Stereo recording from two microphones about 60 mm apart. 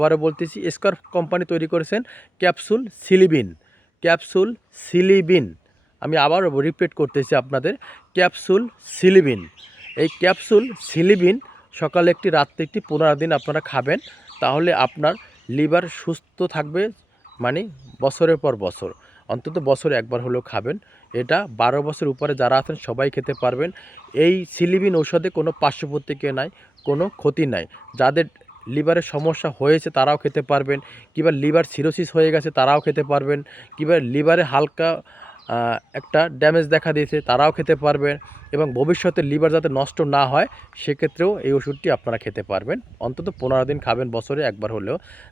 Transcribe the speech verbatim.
আবারও বলতেছি, square company তৈরি করেছেন ক্যাপসুল সিলিবিন, ক্যাপসুল সিলিবিন। আমি আবারও রিপিট করতেছি আপনাদের, ক্যাপসুল সিলিবিন। এই ক্যাপসুল সিলিবিন সকালে একটি রাত্রে একটি পনেরো দিন আপনারা খাবেন, তাহলে আপনার লিভার সুস্থ থাকবে, মানে বছরের পর বছর, অন্তত বছরে একবার হলেও খাবেন। এটা বারো বছর উপরে যারা আছেন সবাই খেতে পারবেন। এই সিলিবিন ঔষধে কোনো পার্শ্ব প্রতিক্রিয়া নাই, কোনো ক্ষতি নাই। যাদের লিভারের সমস্যা হয়েছে তারাও খেতে পারবেন, কিংবা লিভার সিরোসিস হয়ে গেছে তারাও খেতে পারবেন, কিংবা লিভারে হালকা একটা ড্যামেজ দেখা দিয়েছে তারাও খেতে পারবেন, এবং ভবিষ্যতে লিভার যাতে নষ্ট না হয় সেক্ষেত্রেও এই ওষুধটি আপনারা খেতে পারবেন। অন্তত পনেরো দিন খাবেন, বছরে একবার হলেও।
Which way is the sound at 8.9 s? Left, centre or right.
Left.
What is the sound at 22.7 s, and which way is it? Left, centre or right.
Speech, left.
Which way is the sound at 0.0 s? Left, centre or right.
Left.